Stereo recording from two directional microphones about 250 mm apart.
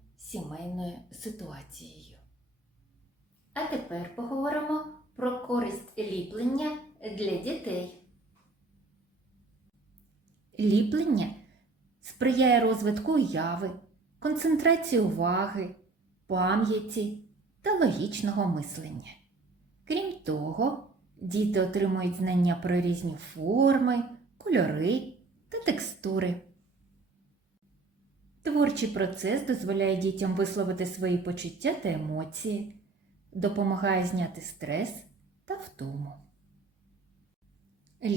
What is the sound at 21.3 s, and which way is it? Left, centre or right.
A woman's voice, right.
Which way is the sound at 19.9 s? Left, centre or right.
Right.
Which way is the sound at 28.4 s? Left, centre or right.
Right.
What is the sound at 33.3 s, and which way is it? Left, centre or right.
A woman's voice, right.